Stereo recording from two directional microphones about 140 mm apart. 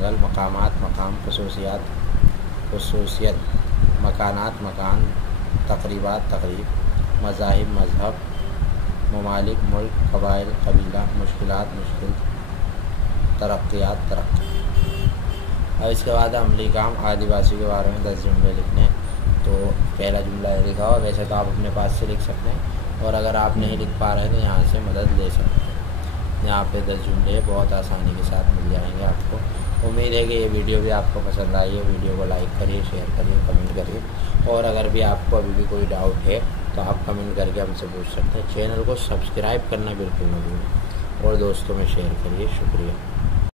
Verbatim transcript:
मकामात मकाम, खुसूसियात खुसूसियत, मकानात मकान, तकरीबात तकरीब, मज़ाहिब मज़हब, ममालिक मुल्क, कबाइल कबीला, मुश्किलात मुश्किल, तरक्यात तरक्की। अब इसके बाद अमली काम आदिवासी के बारे में दस जुमले लिखने हैं। तो पहला जुमला लिखा हुआ, वैसे तो आप अपने पास से लिख सकते हैं और अगर आप नहीं लिख पा रहे हैं तो यहाँ से मदद ले सकते हैं। यहाँ पे दस जुमले बहुत आसानी के साथ मिल जाएंगे आपको। उम्मीद है कि ये वीडियो भी आपको पसंद आई है। वीडियो को लाइक करिए, शेयर करिए, कमेंट करिए और अगर भी आपको अभी भी कोई डाउट है तो आप कमेंट करके हमसे पूछ सकते हैं। चैनल को सब्सक्राइब करना बिल्कुल न भूलें और दोस्तों में शेयर करिए। शुक्रिया।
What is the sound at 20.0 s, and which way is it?
Speech, 45° right (ahead or behind).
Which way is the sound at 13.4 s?
40° right (ahead or behind).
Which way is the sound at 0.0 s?
40° right (ahead or behind).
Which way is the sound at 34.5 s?
50° right (ahead or behind).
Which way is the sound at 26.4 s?
40° right (ahead or behind).